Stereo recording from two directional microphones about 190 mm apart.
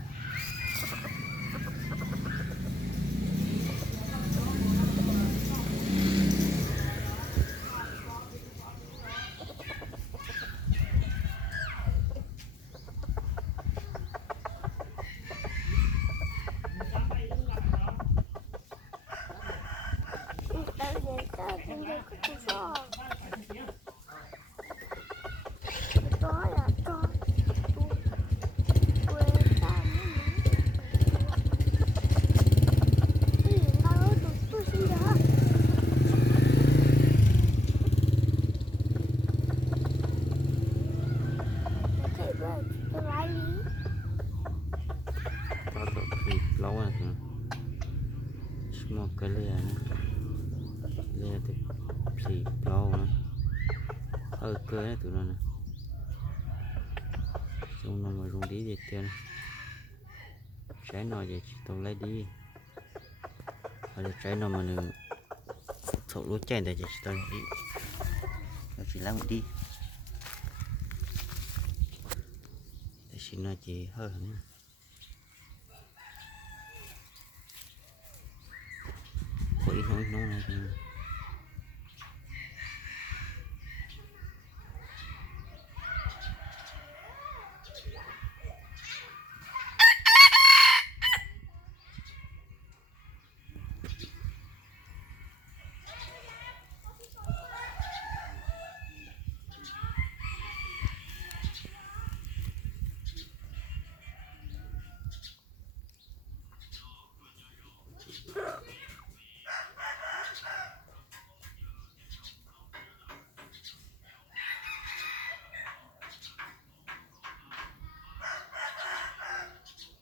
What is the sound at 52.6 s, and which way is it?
Music, 10° left (ahead or behind).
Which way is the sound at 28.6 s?
50° left (ahead or behind).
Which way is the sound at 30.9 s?
50° left (ahead or behind).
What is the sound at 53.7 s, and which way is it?
Chicken, centre (ahead or behind).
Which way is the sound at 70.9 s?
10° left (ahead or behind).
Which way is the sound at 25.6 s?
45° left (ahead or behind).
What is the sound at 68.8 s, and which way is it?
Speech, 15° left (ahead or behind).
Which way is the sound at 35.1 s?
55° left (ahead or behind).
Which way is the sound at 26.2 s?
5° right (ahead or behind).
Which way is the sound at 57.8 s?
5° left (ahead or behind).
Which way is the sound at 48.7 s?
5° left (ahead or behind).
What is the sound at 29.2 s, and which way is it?
Vehicle, 50° left (ahead or behind).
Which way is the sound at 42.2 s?
10° right (ahead or behind).